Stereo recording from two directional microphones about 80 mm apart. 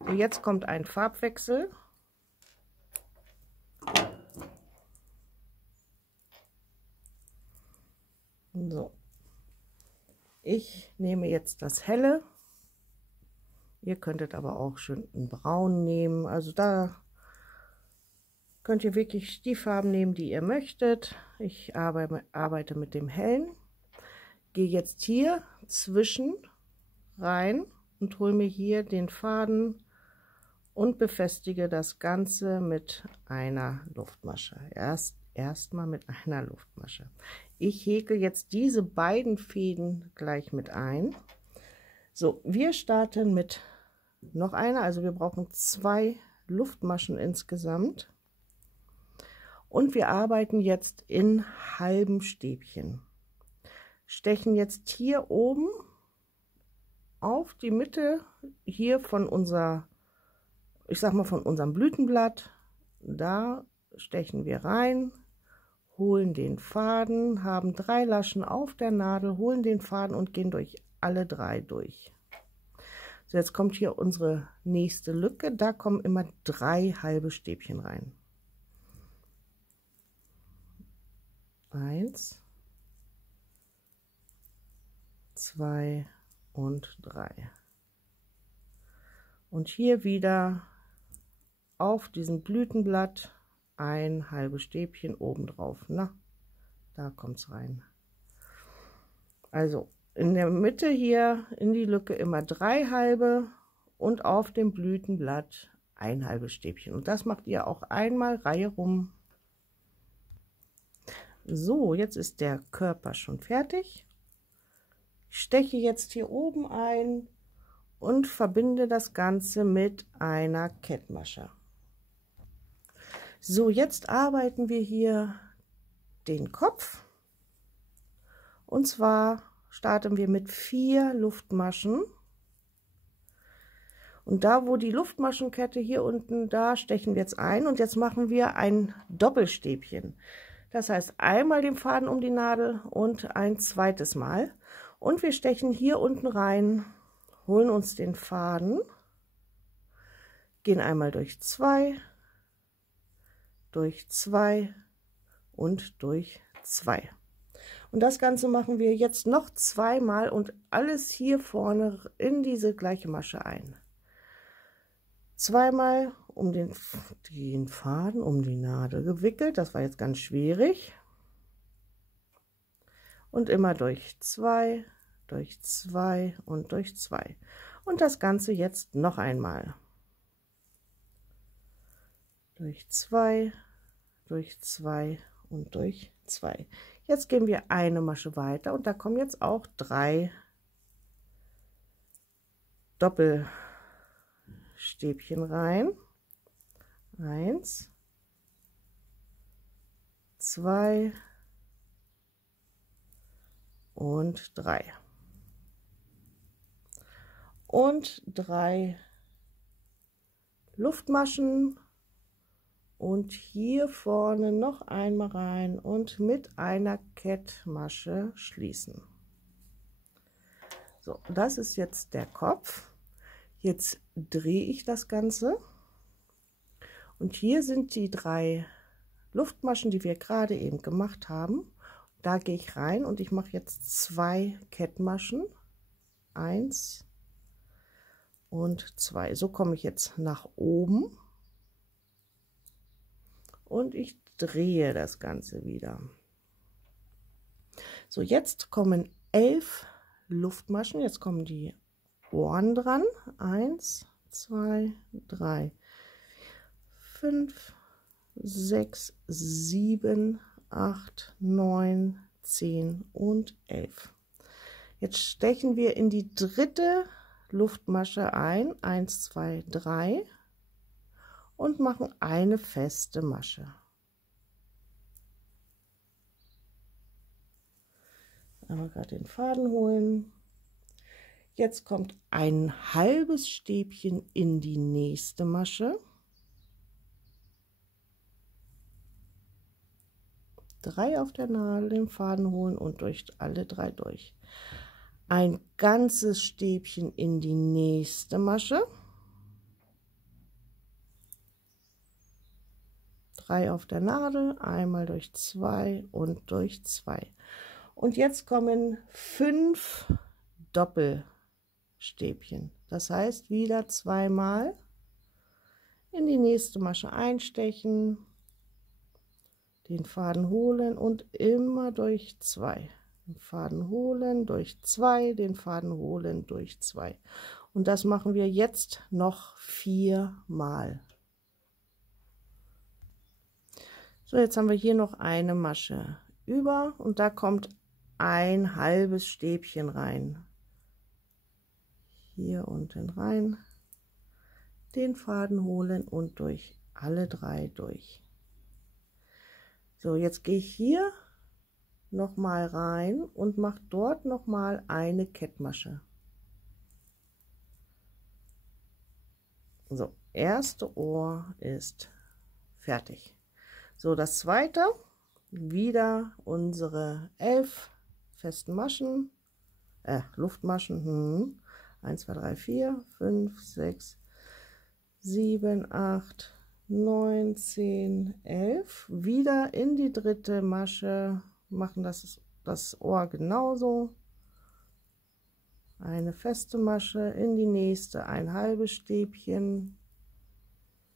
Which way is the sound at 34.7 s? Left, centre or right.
Right.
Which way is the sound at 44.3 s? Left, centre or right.
Right.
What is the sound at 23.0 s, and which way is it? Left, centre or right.
Speech, right.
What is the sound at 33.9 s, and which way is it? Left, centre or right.
Speech, right.